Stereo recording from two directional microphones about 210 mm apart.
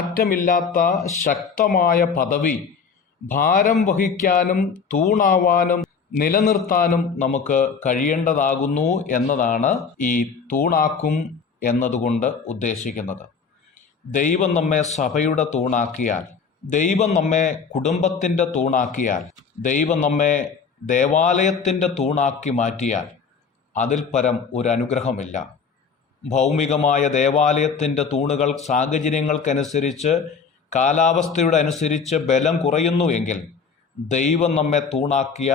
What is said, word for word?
മാറ്റമില്ലാത്ത ശക്തമായ പദവി ഭാരം വഹിക്കാനും തൂണാവാനും നിലനിർത്താനും നമുക്ക് കഴിയേണ്ടതാകുന്നു എന്നതാണ് ഈ തൂണാക്കും എന്നതുകൊണ്ട് ഉദ്ദേശിക്കുന്നത്. ദൈവം നമ്മെ സഭയുടെ തൂണാക്കിയാൽ, ദൈവം നമ്മെ കുടുംബത്തിൻ്റെ തൂണാക്കിയാൽ, ദൈവം നമ്മെ ദേവാലയത്തിൻ്റെ തൂണാക്കി മാറ്റിയാൽ അതിൽ പരം ഒരു അനുഗ്രഹമില്ല. ഭൗമികമായ ദേവാലയത്തിൻ്റെ തൂണുകൾ സാഹചര്യങ്ങൾക്കനുസരിച്ച് കാലാവസ്ഥയുടെ അനുസരിച്ച് ബലം കുറയുന്നു എങ്കിൽ ദൈവം നമ്മെ തൂണാക്കിയ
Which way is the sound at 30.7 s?
35° left (ahead or behind).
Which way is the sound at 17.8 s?
35° left (ahead or behind).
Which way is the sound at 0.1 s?
45° left (ahead or behind).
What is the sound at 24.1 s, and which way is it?
A man's voice, 35° left (ahead or behind).